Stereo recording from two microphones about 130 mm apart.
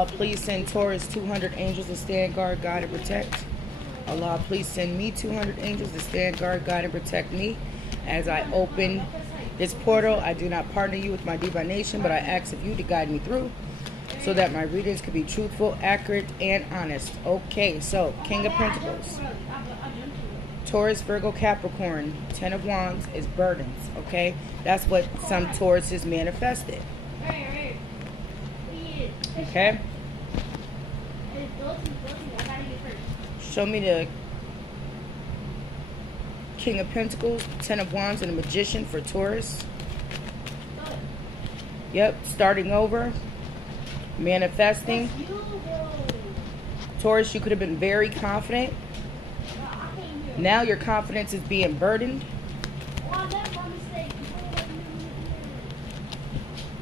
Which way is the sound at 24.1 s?
15° right (ahead or behind).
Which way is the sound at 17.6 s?
5° right (ahead or behind).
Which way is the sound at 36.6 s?
20° right (ahead or behind).